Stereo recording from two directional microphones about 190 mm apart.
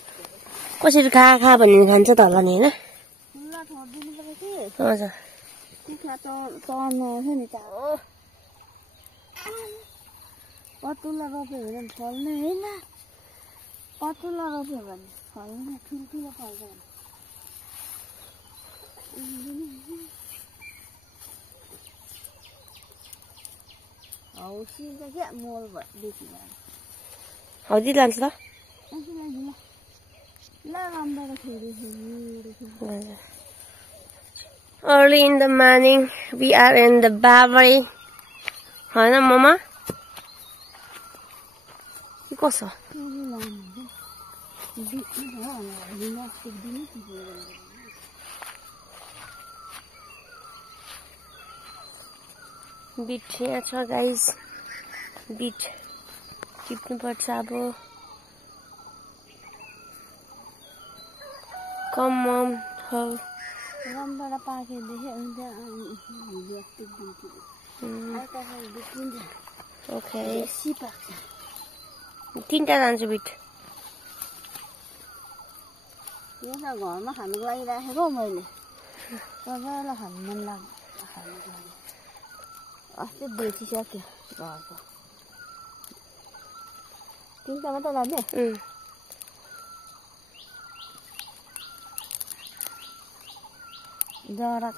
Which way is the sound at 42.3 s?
15° right (ahead or behind).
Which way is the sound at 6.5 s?
15° right (ahead or behind).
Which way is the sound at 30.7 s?
15° right (ahead or behind).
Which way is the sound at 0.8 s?
25° right (ahead or behind).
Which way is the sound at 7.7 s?
5° right (ahead or behind).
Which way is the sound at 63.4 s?
50° right (ahead or behind).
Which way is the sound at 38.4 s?
5° right (ahead or behind).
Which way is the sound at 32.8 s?
10° right (ahead or behind).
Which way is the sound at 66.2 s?
45° left (ahead or behind).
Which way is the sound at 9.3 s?
5° right (ahead or behind).